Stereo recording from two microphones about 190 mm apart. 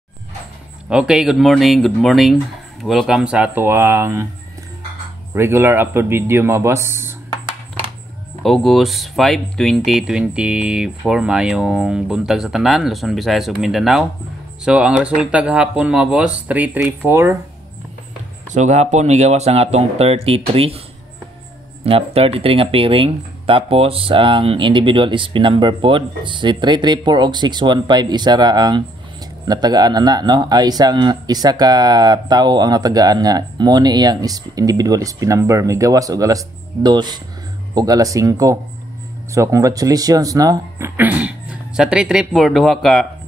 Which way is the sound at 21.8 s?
30° right (ahead or behind).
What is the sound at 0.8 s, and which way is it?
Speech, 5° right (ahead or behind).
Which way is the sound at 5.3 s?
15° right (ahead or behind).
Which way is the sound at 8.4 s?
Centre (ahead or behind).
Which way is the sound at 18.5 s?
40° right (ahead or behind).